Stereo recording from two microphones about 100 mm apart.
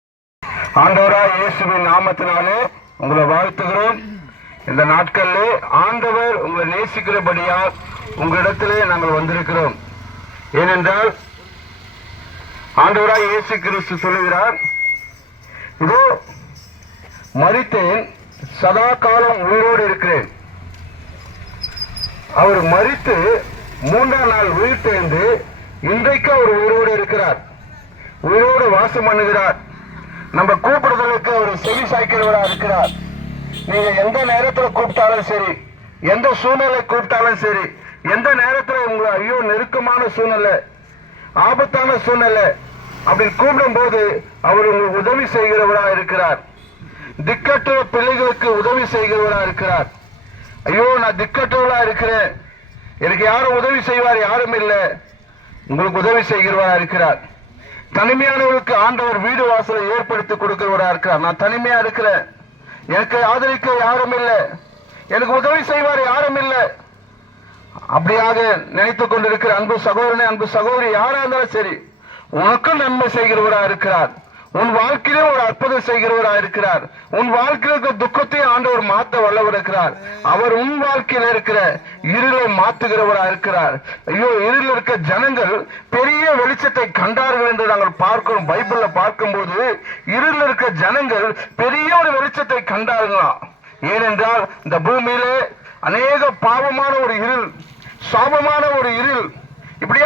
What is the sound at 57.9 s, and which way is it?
A man's voice, 35° left (ahead or behind).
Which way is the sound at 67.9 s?
40° left (ahead or behind).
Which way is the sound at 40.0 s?
40° left (ahead or behind).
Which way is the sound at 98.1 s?
40° left (ahead or behind).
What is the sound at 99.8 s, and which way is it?
Duck, 35° left (ahead or behind).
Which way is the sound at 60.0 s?
30° left (ahead or behind).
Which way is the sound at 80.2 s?
40° left (ahead or behind).